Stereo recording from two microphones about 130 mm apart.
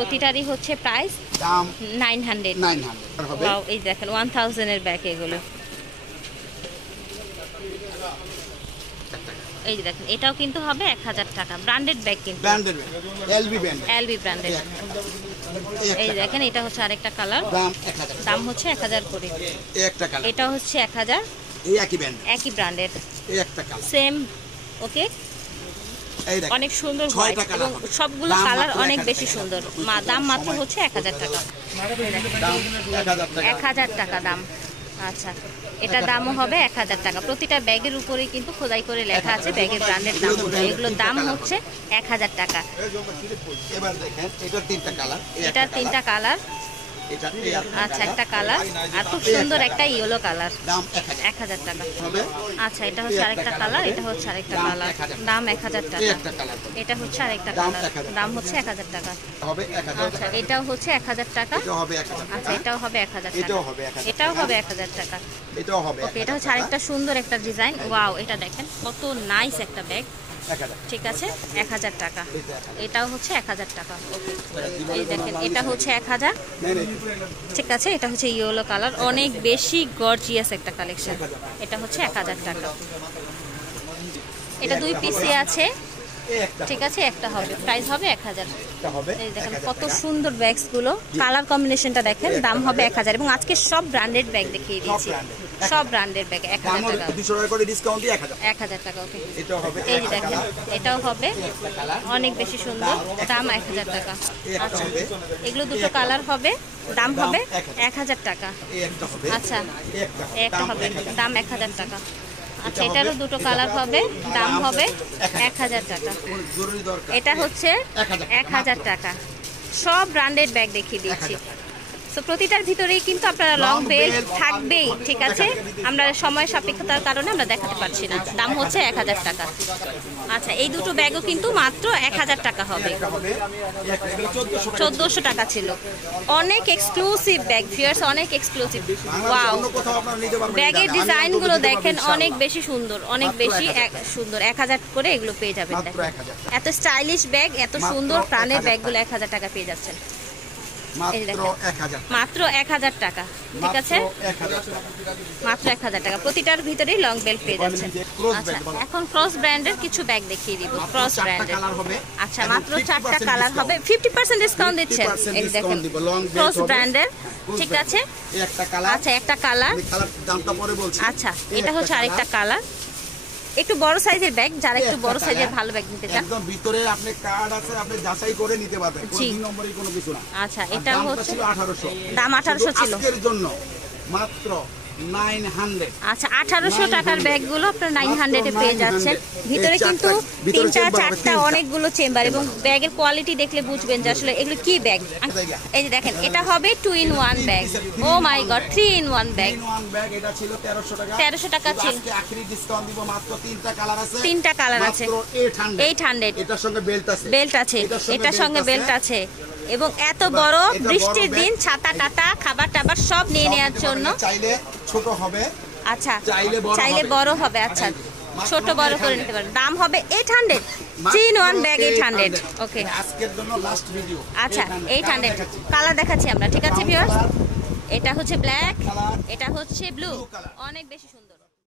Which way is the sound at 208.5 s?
10° left (ahead or behind).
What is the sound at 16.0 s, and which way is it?
Speech, 25° left (ahead or behind).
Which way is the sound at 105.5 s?
10° left (ahead or behind).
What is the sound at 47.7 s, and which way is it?
Speech, 10° left (ahead or behind).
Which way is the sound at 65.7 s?
10° left (ahead or behind).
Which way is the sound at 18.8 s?
30° left (ahead or behind).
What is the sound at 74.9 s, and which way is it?
Speech, 10° left (ahead or behind).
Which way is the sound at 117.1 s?
15° left (ahead or behind).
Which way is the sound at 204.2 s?
10° left (ahead or behind).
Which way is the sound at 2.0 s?
30° left (ahead or behind).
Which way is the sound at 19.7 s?
15° left (ahead or behind).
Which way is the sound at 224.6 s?
15° left (ahead or behind).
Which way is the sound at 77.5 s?
15° left (ahead or behind).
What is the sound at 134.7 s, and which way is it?
Speech, 5° left (ahead or behind).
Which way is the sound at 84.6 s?
10° left (ahead or behind).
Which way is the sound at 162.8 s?
25° left (ahead or behind).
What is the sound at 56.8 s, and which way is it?
Speech, 10° left (ahead or behind).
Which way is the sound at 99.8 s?
10° left (ahead or behind).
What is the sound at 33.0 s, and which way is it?
Speech, 20° left (ahead or behind).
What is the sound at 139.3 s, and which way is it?
Bird, 5° left (ahead or behind).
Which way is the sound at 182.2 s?
20° left (ahead or behind).